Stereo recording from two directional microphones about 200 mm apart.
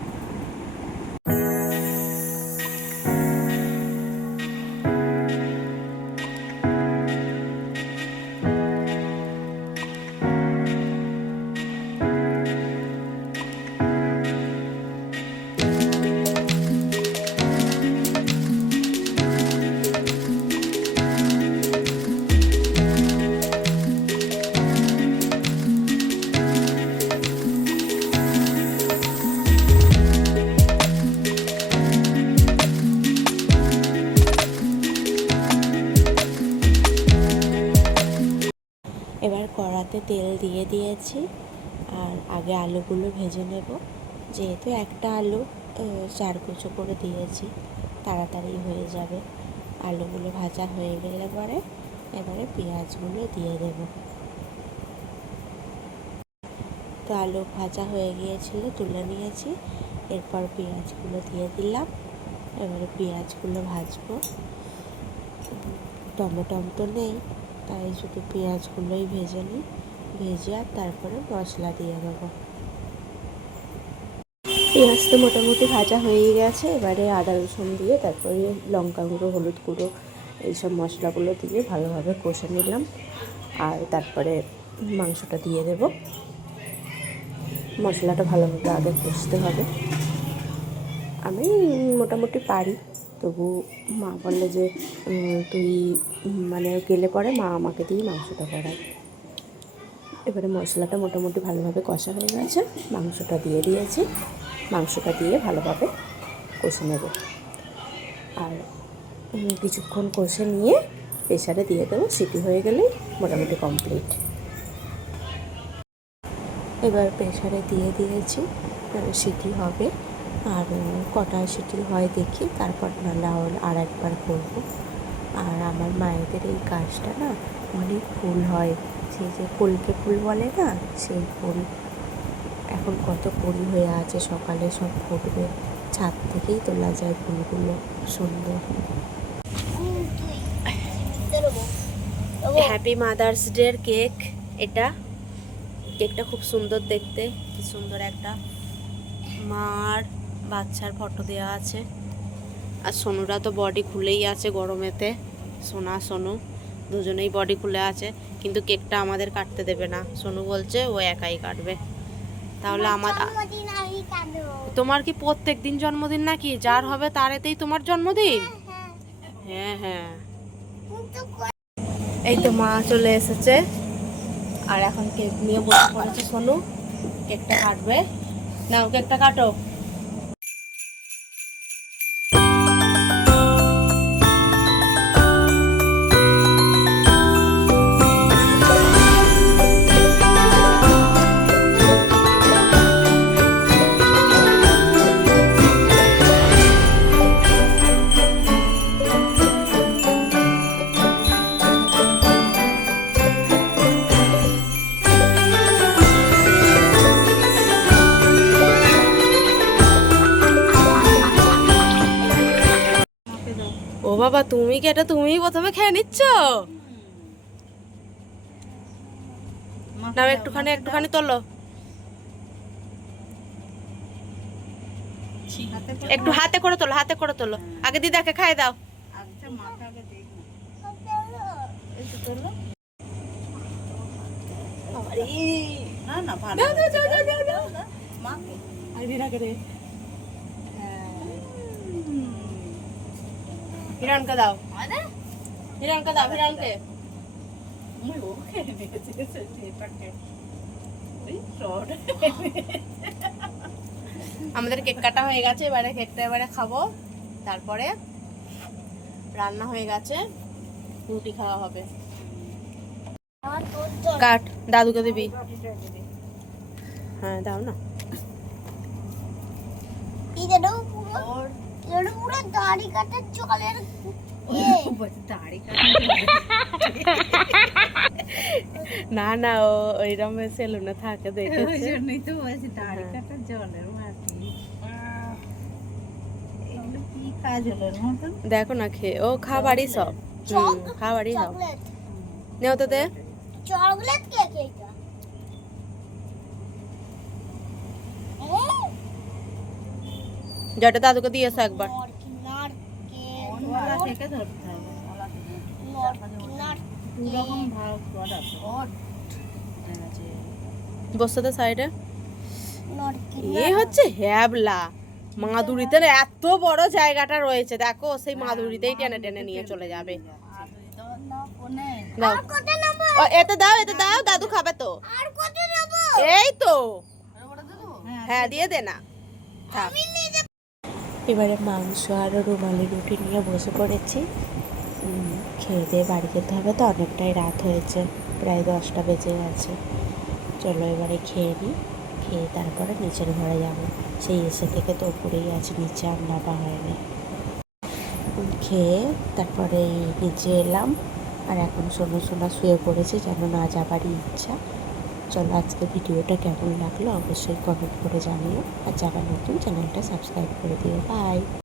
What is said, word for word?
এবার কড়াতে তেল দিয়ে দিয়েছি আর আগে আলুগুলো ভেজে নেব। যেহেতু একটা আলু চার কুচো করে দিয়েছি, তাড়াতাড়ি হয়ে যাবে। আলুগুলো ভাজা হয়ে গেলে পরে এবারে পেঁয়াজগুলো দিয়ে দেব। তো আলু ভাজা হয়ে গিয়েছিল, তুলে নিয়েছি। এরপর পেঁয়াজগুলো দিয়ে দিলাম। এবারে পেঁয়াজগুলো ভাজবো। টমেটো তো নেই, তাই শুধু পেঁয়াজগুলোই ভেজে নিই। ভেজে আর তারপরে মশলা দিয়ে দেবো। পেঁয়াজ তো মোটামুটি ভাজা হয়ে গেছে। এবারে আদা রসুন দিয়ে তারপরে লঙ্কা গুঁড়ো, হলুদ গুঁড়ো, এইসব মশলাগুলো দিয়ে ভালোভাবে কষে নিলাম। আর তারপরে মাংসটা দিয়ে দেব। মশলাটা ভালোভাবে আগে কষতে হবে। আমি মোটামুটি পারি, তবু মা বললে যে তুই মানে গেলে পরে মা আমাকে দিয়ে মাংসটা করায়। এবারে মশলাটা মোটামুটি ভালোভাবে কষা হয়ে গেছে, মাংসটা দিয়ে দিয়েছি। মাংসটা দিয়ে ভালোভাবে কষে নেব। আর কিছুক্ষণ কষে নিয়ে প্রেসারে দিয়ে দেবো। সিটি হয়ে গেলেই মোটামুটি কমপ্লিট। এবার প্রেসারে দিয়ে দিয়েছি, সিটি হবে। আর কটা সিটি হয় দেখি, তারপর নাহলে আর একবার করবো। আর আমার মায়েদের এই কাজটা না অনেক ফুল হয়, সেই যে কলকে ফুল বলে না, সেই ফুল এখন কত কুড়ি হয়ে আছে, সকালে সব ফুটবে। ছাদ থেকেই তোলা যায় ফুলগুলো, সুন্দর। হ্যাপি মাদার্স ডের কেক এটা। কেকটা খুব সুন্দর দেখতে, কি সুন্দর একটা মার বাচ্চার ফটো দেওয়া আছে। আর সোনুরা তো বডি খুলেই আছে গরমেতে। সোনা সোনু দুজনেই বডি খুলে আছে, কিন্তু কেকটা আমাদের কাটতে দেবে না। সোনু বলছে ও একাই কাটবে। তাহলে আমার তোমার কি প্রত্যেক দিন জন্মদিন নাকি? যার হবে তার এতেই তোমার জন্মদিন? হ্যাঁ হ্যাঁ। এই তো মা চলে এসেছে, আর এখন কেক নিয়ে বসে পড়েছে সোনু। কেকটা কাটবে। নাও কেকটা কাটো। ও বাবা, তুমি কি এটা তুমি প্রথমে খেয়ে নিচ্ছ? নাও একটুখানি একটুখানি তোলো, একটু হাতে করে তোলো, হাতে করে তোলো। আগে দিদাকে খাই দাও। হিরণকে দাও, হিরণকে দাও, হিরণকে। আমাদের কেক কাটা হয়ে গেছে, এবারে কেকটা এবারে খাবো। তারপরে রান্না হয়ে গেছে, রুটি খাওয়া হবে। কাট, দাদুকে দিবি? হ্যাঁ দাও না। দাড়ি কাটার চলের না না, ও ওইরকম সেলুনে থাকে দেখেছি, তো বলছি দাড়ি কাটার জলের মাটি। এগুলো কি কাজলের মতন দেখো না খেয়ে। ও খাবারই সব, খাবারই সব। নেও তো দে চকলেট কেক। এইটা যেটা দাদুকে দিয়েছে একবার। বসতে সাইডে এ হচ্ছে হ্যাবলা। মাদুরিতে এত বড় জায়গাটা রয়েছে, দেখো সেই মাদুরিতেই টেনে টেনে নিয়ে চলে যাবে। এতে দাও, এতে দাও, দাদু খাবে তো। এই তো, হ্যাঁ দিয়ে দে না। এবারে মাংস আর রুমালি রুটি নিয়ে বসে পড়েছি। খেয়ে দিয়ে বাড়ি যেতে হবে, তো অনেকটাই রাত হয়েছে, প্রায় দশটা বেজে গেছে। চলো এবারে খেয়ে নিই, খেয়ে তারপরে নিচের ঘরে যাবো। সেই এসে থেকে তো উপরেই আছে, নিচে আর নামা হয়নি। খেয়ে তারপরে নিচে এলাম, আর এখন শোনো শোনা শুয়ে পড়েছি, যেন না যাবারই ইচ্ছা। চলো আজকে ভিডিওটা কেমন লাগলো অবশ্যই কমেন্ট করে জানিও, আর যারা নতুন চ্যানেলটা সাবস্ক্রাইব করে দিও। বাই।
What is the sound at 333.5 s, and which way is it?
A woman's voice, 25° right (ahead or behind).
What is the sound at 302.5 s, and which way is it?
Vehicle, 30° right (ahead or behind).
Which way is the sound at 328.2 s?
Centre (ahead or behind).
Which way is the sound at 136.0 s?
20° right (ahead or behind).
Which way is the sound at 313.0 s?
10° right (ahead or behind).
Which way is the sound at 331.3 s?
25° right (ahead or behind).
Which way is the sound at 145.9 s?
10° right (ahead or behind).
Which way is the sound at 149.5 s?
15° right (ahead or behind).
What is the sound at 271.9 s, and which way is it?
A child's voice, 15° right (ahead or behind).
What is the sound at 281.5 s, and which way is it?
A woman's voice, 55° left (ahead or behind).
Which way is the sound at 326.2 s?
5° left (ahead or behind).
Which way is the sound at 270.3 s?
25° right (ahead or behind).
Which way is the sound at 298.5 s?
35° right (ahead or behind).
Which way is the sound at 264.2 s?
5° left (ahead or behind).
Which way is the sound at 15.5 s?
Centre (ahead or behind).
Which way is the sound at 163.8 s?
20° left (ahead or behind).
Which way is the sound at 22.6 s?
Centre (ahead or behind).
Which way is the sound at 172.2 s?
10° right (ahead or behind).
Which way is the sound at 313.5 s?
Centre (ahead or behind).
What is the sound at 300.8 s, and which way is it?
Speech, centre (ahead or behind).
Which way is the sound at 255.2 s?
20° right (ahead or behind).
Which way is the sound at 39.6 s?
30° right (ahead or behind).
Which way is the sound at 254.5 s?
Centre (ahead or behind).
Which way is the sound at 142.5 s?
10° right (ahead or behind).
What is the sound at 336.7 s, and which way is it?
A woman's voice, 20° right (ahead or behind).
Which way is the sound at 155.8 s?
10° right (ahead or behind).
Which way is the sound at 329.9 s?
45° right (ahead or behind).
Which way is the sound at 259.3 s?
15° right (ahead or behind).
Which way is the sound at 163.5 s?
5° right (ahead or behind).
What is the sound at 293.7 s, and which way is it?
Speech, 25° right (ahead or behind).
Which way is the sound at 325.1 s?
40° right (ahead or behind).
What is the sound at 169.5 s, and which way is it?
Speech, centre (ahead or behind).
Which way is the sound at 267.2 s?
10° left (ahead or behind).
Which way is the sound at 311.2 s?
Centre (ahead or behind).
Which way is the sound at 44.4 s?
30° right (ahead or behind).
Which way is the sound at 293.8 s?
25° right (ahead or behind).